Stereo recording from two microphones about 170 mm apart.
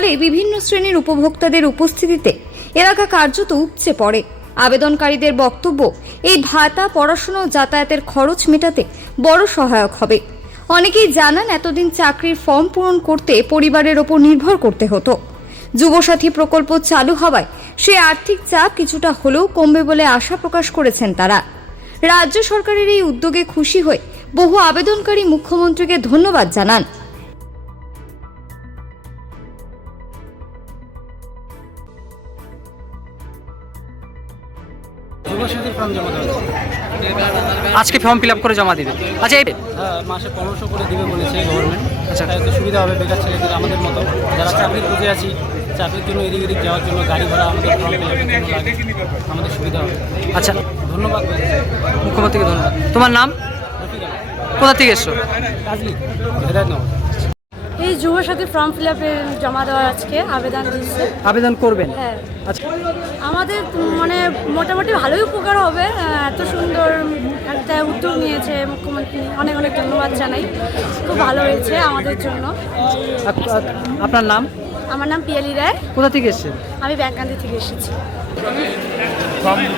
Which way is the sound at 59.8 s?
5° left (ahead or behind).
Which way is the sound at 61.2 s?
15° left (ahead or behind).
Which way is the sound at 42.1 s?
Centre (ahead or behind).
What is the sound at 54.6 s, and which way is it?
Speech, centre (ahead or behind).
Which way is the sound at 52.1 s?
5° right (ahead or behind).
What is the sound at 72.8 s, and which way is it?
Speech, 35° left (ahead or behind).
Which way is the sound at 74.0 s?
15° left (ahead or behind).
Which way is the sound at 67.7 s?
5° left (ahead or behind).